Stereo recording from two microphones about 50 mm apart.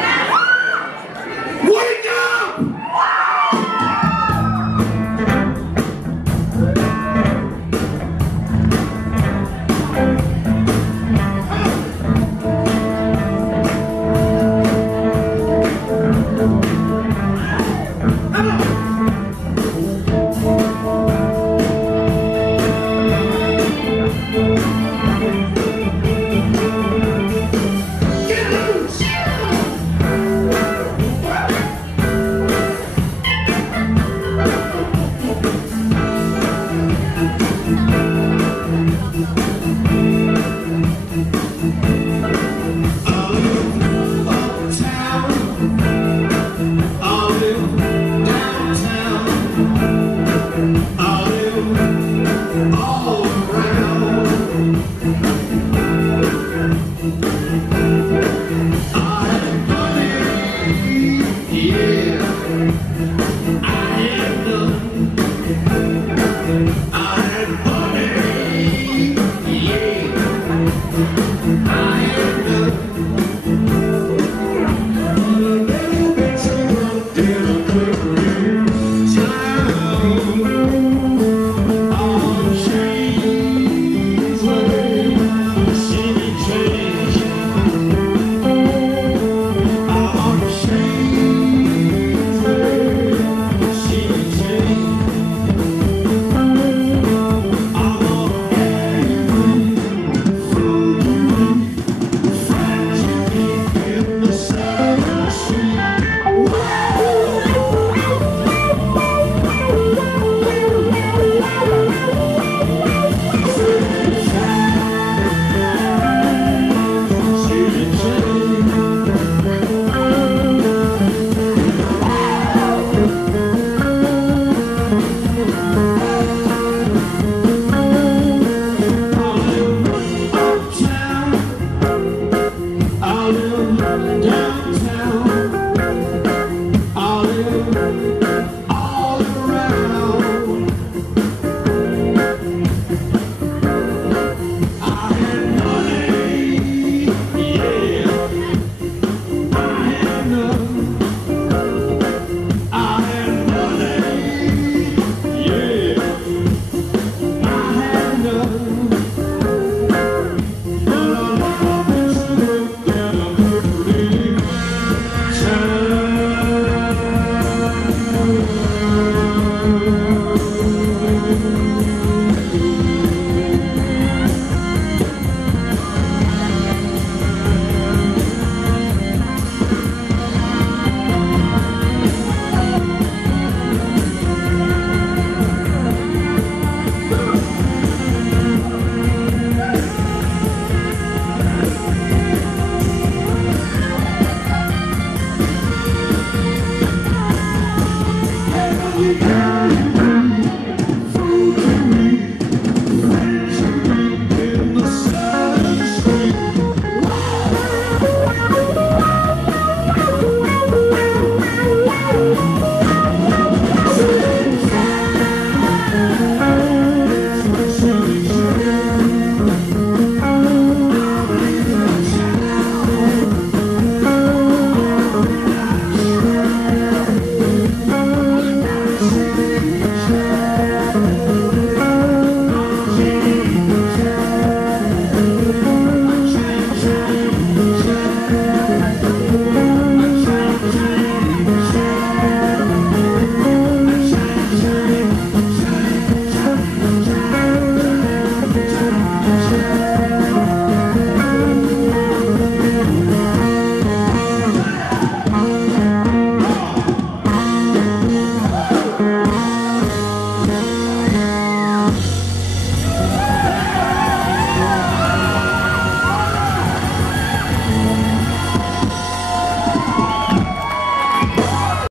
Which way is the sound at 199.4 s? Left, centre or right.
Right.